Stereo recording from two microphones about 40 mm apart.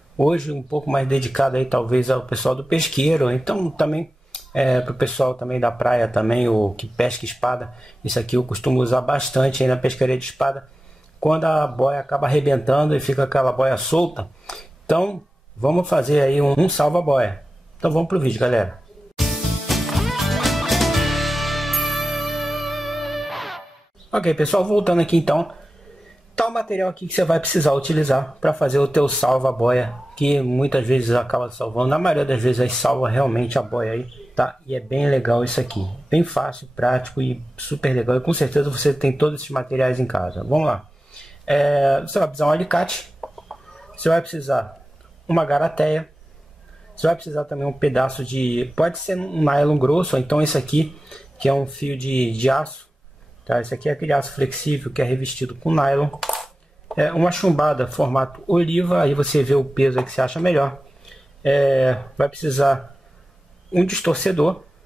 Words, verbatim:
Hoje um pouco mais dedicado aí talvez ao pessoal do pesqueiro, então também é, para o pessoal também da praia também, o que pesca espada. Isso aqui eu costumo usar bastante aí na pescaria de espada, quando a boia acaba arrebentando e fica aquela boia solta. Então vamos fazer aí um, um salva-boia. Então vamos pro vídeo, galera. Ok, pessoal, voltando aqui então, tá o material aqui que você vai precisar utilizar para fazer o teu salva-boia, que muitas vezes acaba salvando, na maioria das vezes aí salva realmente a boia aí, tá? E é bem legal isso aqui, bem fácil, prático e super legal, e com certeza você tem todos esses materiais em casa. Vamos lá, é, você vai precisar de um alicate, você vai precisar uma garateia, você vai precisar também um pedaço de, pode ser um nylon grosso, ou então esse aqui, que é um fio de, de aço. Tá, esse aqui é aquele aço flexível que é revestido com nylon. É uma chumbada formato oliva, aí você vê o peso aí que você acha melhor. É, vai precisar um distorcedor,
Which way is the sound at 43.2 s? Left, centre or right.
Centre.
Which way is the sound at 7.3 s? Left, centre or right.
Centre.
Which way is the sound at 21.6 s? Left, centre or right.
Centre.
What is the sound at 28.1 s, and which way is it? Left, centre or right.
Speech, centre.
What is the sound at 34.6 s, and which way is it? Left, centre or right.
Speech, left.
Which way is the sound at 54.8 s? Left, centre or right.
Centre.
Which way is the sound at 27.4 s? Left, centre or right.
Left.